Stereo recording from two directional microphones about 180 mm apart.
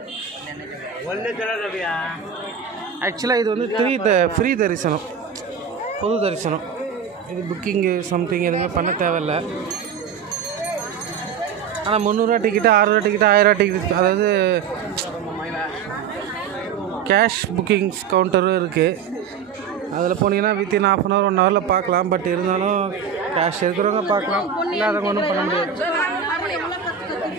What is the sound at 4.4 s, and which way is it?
Speech, 50° right (ahead or behind).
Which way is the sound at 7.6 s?
50° right (ahead or behind).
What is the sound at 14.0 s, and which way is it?
Speech, 60° right (ahead or behind).